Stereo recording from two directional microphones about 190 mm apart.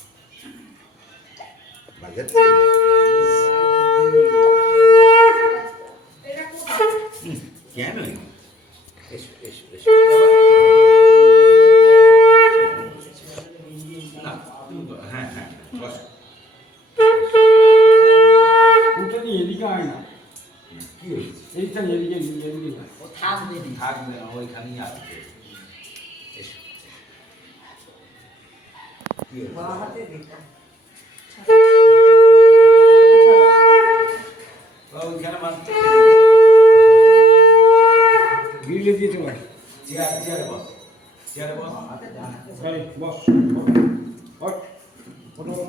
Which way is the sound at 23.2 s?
35° left (ahead or behind).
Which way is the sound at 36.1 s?
20° left (ahead or behind).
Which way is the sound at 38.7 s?
40° left (ahead or behind).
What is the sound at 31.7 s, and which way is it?
Shofar, 30° left (ahead or behind).